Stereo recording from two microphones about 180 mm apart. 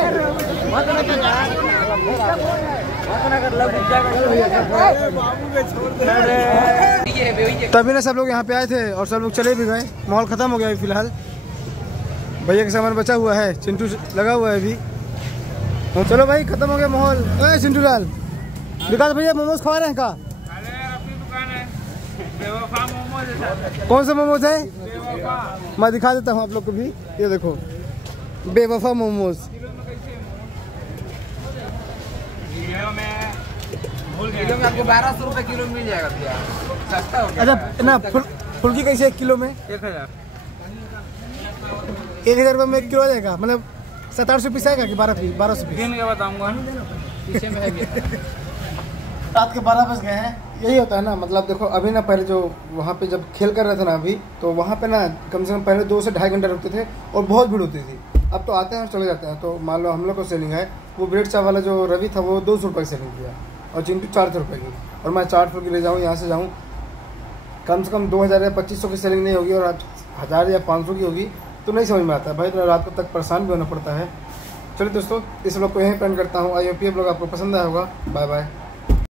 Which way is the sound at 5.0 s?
30° left (ahead or behind).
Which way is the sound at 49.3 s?
20° right (ahead or behind).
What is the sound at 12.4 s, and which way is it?
Speech, 10° right (ahead or behind).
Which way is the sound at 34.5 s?
50° left (ahead or behind).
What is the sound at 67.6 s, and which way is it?
A man's voice, 15° right (ahead or behind).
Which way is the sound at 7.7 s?
5° left (ahead or behind).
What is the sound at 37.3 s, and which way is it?
Speech, 30° right (ahead or behind).